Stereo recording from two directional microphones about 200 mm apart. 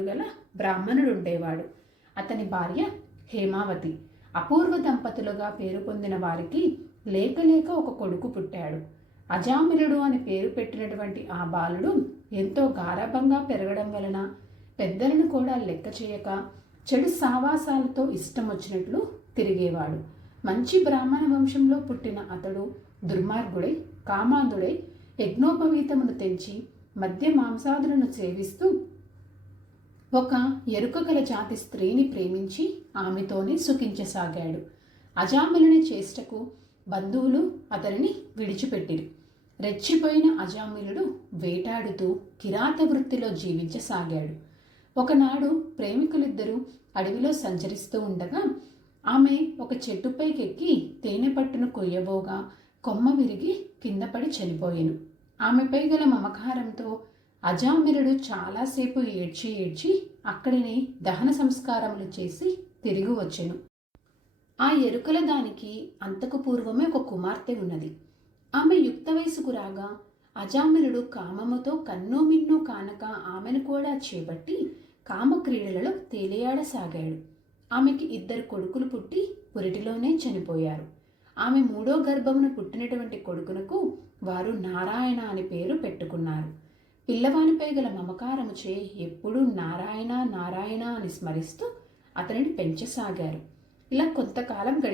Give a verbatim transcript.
గల బ్రాహ్మణుడు ఉండేవాడు. అతని భార్య హేమావతి. అపూర్వ దంపతులుగా పేరు పొందిన వారికి లేక లేక ఒక కొడుకు పుట్టాడు. అజామిలుడు అని పేరు పెట్టినటువంటి ఆ బాలుడు ఎంతో గారాబంగా పెరగడం వలన పెద్దలను కూడా లెక్క చేయక చెడు సావాసాలతో ఇష్టం వచ్చినట్లు తిరిగేవాడు. మంచి బ్రాహ్మణ వంశంలో పుట్టిన అతడు దుర్మార్గుడై కామాంధుడై యజ్ఞోపవీతమును తెంచి మద్య మాంసాదులను సేవిస్తూ ఒక ఎరుక గల జాతి స్త్రీని ప్రేమించి ఆమెతోనే సుఖించసాగాడు. అజామిలుని చేష్టకు బంధువులు అతనిని విడిచిపెట్టిరి. రెచ్చిపోయిన అజామిలుడు వేటాడుతూ కిరాత వృత్తిలో జీవించసాగాడు. ఒకనాడు ప్రేమికులిద్దరూ అడవిలో సంచరిస్తూ ఉండగా ఆమె ఒక చెట్టుపైకెక్కి తేనె పట్టును కొయ్యబోగా కొమ్మ విరిగి కింద పడి చనిపోయెను. ఆమెపై గల మమకారంతో అజామిలుడు చాలాసేపు ఏడ్చి ఏడ్చి అక్కడిని దహన సంస్కారములు చేసి తిరిగి వచ్చెను. ఆ ఎరుకల దానికి అంతకు పూర్వమే ఒక కుమార్తె ఉన్నది. ఆమె యుక్త వయసుకు రాగా అజామిలుడు కామముతో కన్నో మిన్నో కానక ఆమెను కూడా చేపట్టి కామక్రీడలలో తేలియాడసాగాడు. ఆమెకి ఇద్దరు కొడుకులు పుట్టి పురిటిలోనే చనిపోయారు. ఆమె మూడో గర్భమును పుట్టినటువంటి కొడుకునకు వారు నారాయణ అని పేరు పెట్టుకున్నారు. పిల్లవానిపై గల మమకారముచే ఎప్పుడూ నారాయణ నారాయణ అని స్మరిస్తూ అతనిని పెంచసాగారు. ఇలా కొంతకాలం గడి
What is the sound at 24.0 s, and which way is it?
A woman's voice, 20° right (ahead or behind).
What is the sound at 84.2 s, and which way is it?
A woman's voice, 20° right (ahead or behind).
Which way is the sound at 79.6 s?
20° right (ahead or behind).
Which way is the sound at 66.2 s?
20° right (ahead or behind).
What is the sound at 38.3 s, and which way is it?
A woman's voice, 20° right (ahead or behind).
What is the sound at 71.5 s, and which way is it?
A woman's voice, 20° right (ahead or behind).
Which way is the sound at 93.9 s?
25° right (ahead or behind).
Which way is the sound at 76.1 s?
25° right (ahead or behind).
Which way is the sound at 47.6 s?
20° right (ahead or behind).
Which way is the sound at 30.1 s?
20° right (ahead or behind).